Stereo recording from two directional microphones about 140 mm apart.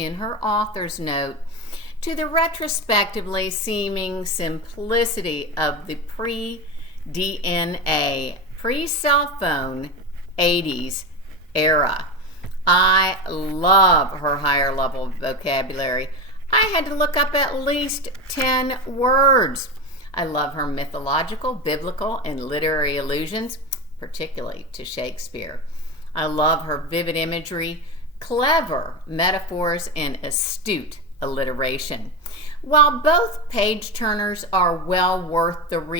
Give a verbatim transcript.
in her author's note to the retrospectively seeming simplicity of the pre-D N A, pre-cell phone eighties era. I love her higher level vocabulary. I had to look up at least ten words. I love her mythological, biblical, and literary allusions, particularly to Shakespeare. I love her vivid imagery, clever metaphors, and astute alliteration. While both page turners are well worth the read,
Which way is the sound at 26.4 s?
30° left (ahead or behind).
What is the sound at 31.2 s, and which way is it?
Speech, 40° left (ahead or behind).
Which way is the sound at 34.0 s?
35° left (ahead or behind).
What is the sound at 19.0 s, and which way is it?
Speech, 30° left (ahead or behind).